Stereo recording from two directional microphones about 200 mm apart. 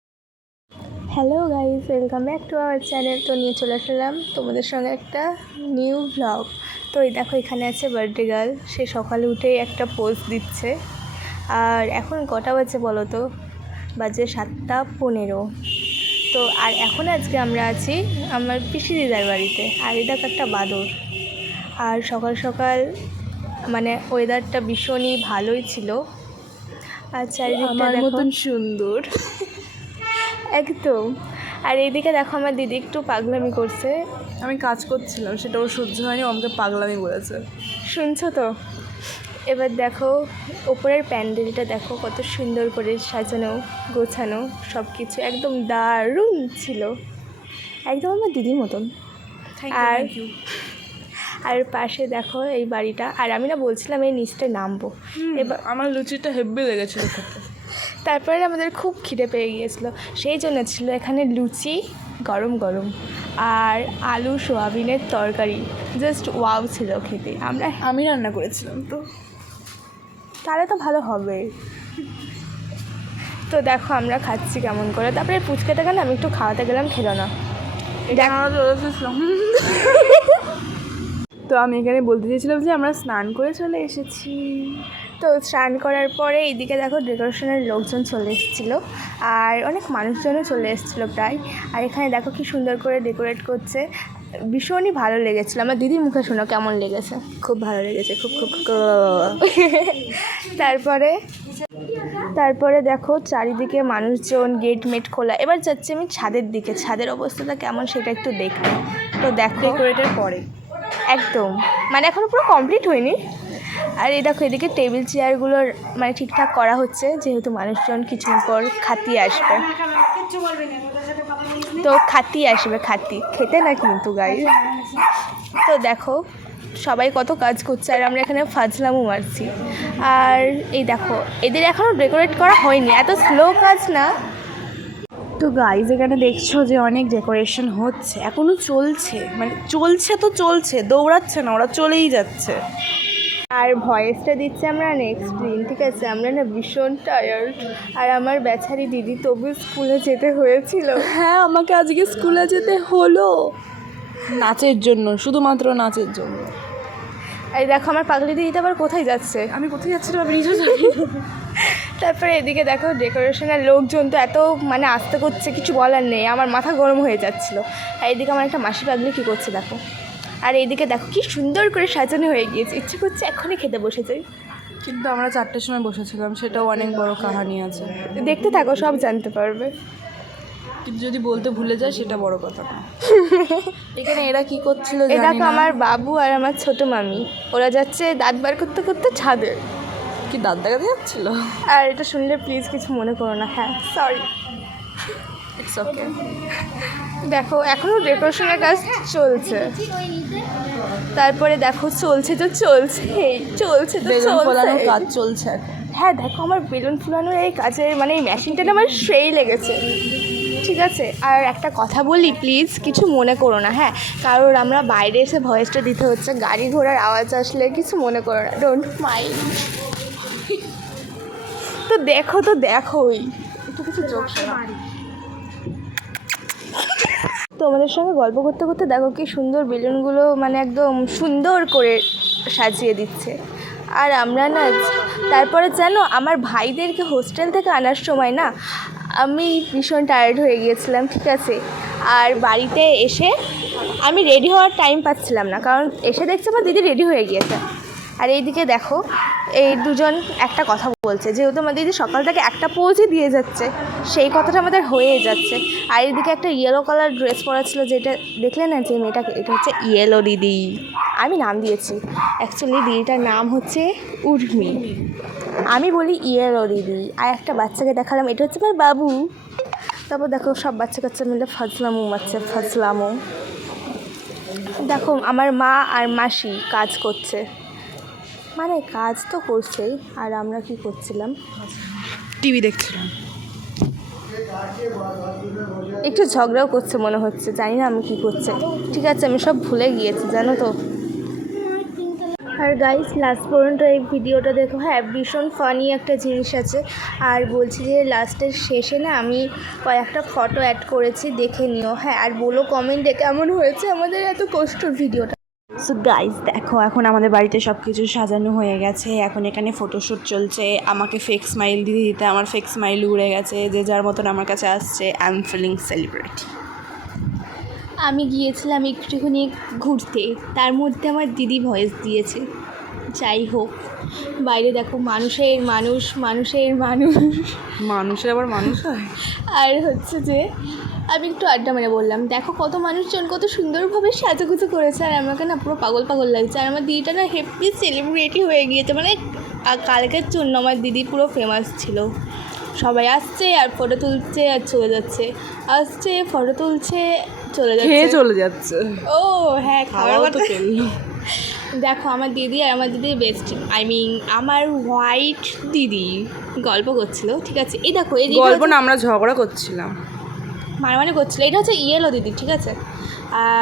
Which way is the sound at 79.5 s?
25° right (ahead or behind).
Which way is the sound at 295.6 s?
10° right (ahead or behind).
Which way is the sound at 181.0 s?
20° right (ahead or behind).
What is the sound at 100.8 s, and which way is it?
A woman's voice, 15° right (ahead or behind).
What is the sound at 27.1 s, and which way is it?
A woman's voice, 5° right (ahead or behind).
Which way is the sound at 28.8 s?
5° left (ahead or behind).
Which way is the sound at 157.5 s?
Centre (ahead or behind).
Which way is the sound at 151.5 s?
30° right (ahead or behind).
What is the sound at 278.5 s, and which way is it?
A woman's voice, 5° right (ahead or behind).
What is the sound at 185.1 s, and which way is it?
A woman's voice, 5° right (ahead or behind).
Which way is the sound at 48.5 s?
5° right (ahead or behind).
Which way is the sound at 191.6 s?
10° right (ahead or behind).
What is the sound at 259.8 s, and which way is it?
Speech, 45° right (ahead or behind).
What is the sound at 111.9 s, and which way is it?
A woman's voice, 5° right (ahead or behind).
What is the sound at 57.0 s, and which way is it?
A woman's voice, 10° right (ahead or behind).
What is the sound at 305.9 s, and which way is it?
A woman's voice, 30° right (ahead or behind).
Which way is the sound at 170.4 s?
5° right (ahead or behind).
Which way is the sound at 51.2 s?
10° right (ahead or behind).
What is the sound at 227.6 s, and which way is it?
A woman's voice, 20° right (ahead or behind).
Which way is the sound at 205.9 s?
10° right (ahead or behind).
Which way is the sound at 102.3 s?
5° right (ahead or behind).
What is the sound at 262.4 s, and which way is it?
A woman's voice, 35° right (ahead or behind).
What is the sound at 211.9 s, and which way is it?
Speech, 35° right (ahead or behind).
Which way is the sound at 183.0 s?
Centre (ahead or behind).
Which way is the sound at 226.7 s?
20° left (ahead or behind).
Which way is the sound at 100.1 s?
10° right (ahead or behind).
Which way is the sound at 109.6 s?
15° left (ahead or behind).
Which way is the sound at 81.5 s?
10° right (ahead or behind).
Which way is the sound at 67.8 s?
20° left (ahead or behind).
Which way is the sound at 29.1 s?
15° right (ahead or behind).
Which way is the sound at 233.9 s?
5° right (ahead or behind).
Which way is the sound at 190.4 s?
25° right (ahead or behind).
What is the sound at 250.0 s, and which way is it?
Speech, centre (ahead or behind).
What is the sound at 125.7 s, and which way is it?
A woman's voice, 5° right (ahead or behind).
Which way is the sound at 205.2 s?
25° right (ahead or behind).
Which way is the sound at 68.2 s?
10° left (ahead or behind).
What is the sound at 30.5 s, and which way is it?
A woman's voice, 15° right (ahead or behind).